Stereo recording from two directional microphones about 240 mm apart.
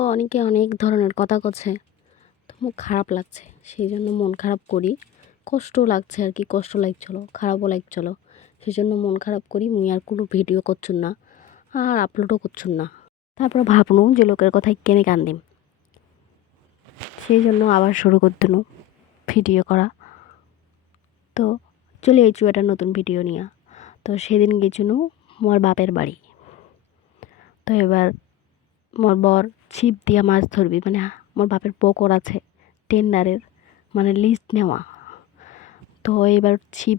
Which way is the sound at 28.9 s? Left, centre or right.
Left.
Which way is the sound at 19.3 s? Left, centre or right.
Left.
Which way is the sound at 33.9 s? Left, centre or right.
Left.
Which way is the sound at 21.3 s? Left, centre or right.
Left.